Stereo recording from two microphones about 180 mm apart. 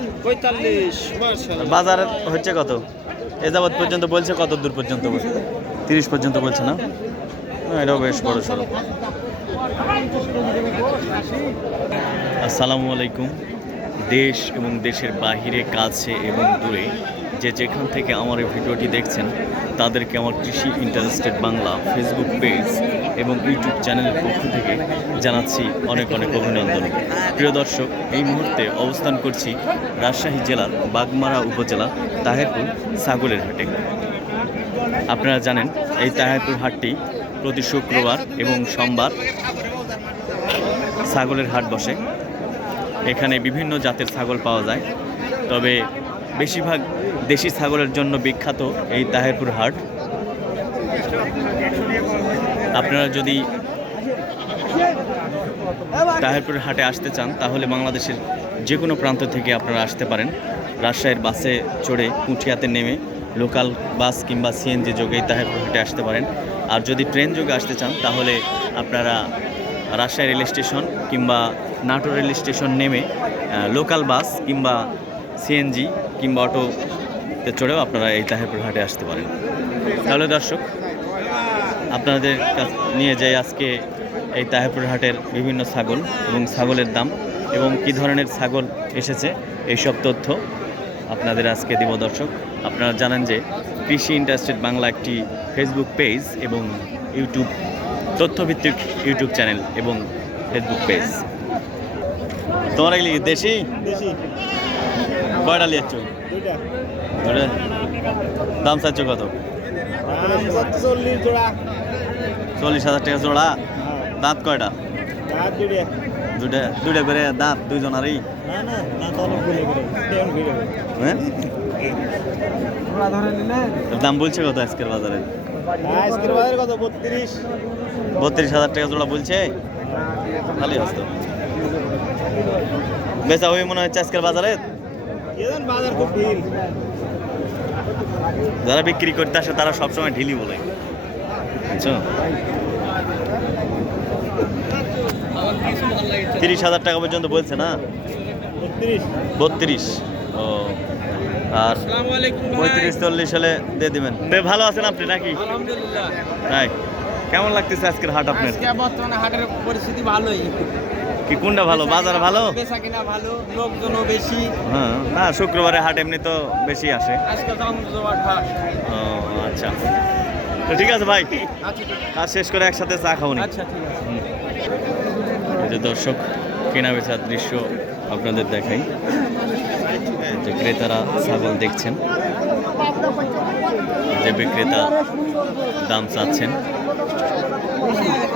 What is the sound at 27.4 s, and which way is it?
Speech, 5° right (ahead or behind).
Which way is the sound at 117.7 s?
5° left (ahead or behind).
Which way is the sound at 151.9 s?
75° right (ahead or behind).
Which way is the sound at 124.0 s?
Centre (ahead or behind).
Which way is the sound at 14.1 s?
10° right (ahead or behind).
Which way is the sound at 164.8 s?
20° right (ahead or behind).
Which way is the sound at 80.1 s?
5° right (ahead or behind).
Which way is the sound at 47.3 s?
Centre (ahead or behind).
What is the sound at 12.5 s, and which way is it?
Speech, 5° right (ahead or behind).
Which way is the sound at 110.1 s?
40° left (ahead or behind).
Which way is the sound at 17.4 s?
5° right (ahead or behind).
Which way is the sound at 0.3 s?
65° right (ahead or behind).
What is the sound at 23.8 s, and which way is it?
Speech, 5° left (ahead or behind).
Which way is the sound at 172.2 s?
20° right (ahead or behind).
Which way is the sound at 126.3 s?
35° left (ahead or behind).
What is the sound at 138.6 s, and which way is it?
Speech, 10° right (ahead or behind).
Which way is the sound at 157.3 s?
15° right (ahead or behind).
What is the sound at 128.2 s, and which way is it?
Speech, 5° right (ahead or behind).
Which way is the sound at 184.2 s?
10° right (ahead or behind).